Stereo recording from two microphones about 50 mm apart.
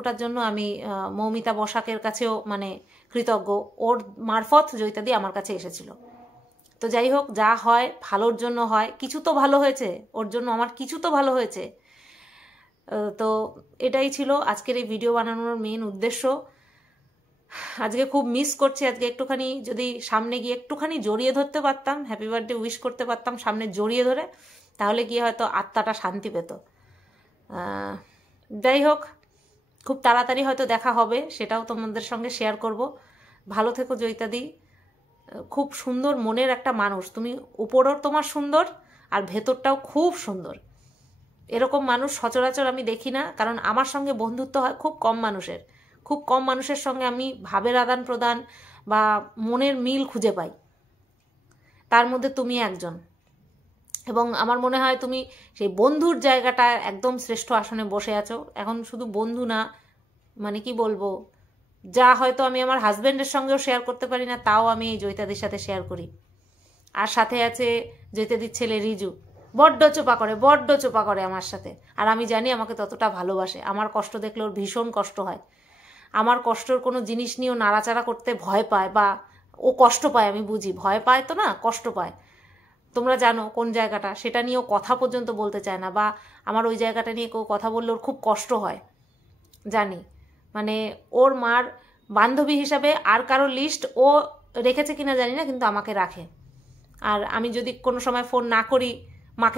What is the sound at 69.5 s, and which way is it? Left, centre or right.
A woman's voice, right.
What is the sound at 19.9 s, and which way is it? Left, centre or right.
Speech, right.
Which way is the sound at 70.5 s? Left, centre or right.
Right.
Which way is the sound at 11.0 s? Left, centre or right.
Centre.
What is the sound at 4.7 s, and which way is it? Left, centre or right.
Speech, right.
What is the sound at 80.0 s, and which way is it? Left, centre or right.
A woman's voice, right.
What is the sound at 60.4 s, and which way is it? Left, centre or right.
A woman's voice, right.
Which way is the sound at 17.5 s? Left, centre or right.
Right.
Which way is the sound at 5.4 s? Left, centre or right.
Centre.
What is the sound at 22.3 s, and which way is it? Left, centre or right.
A woman's voice, right.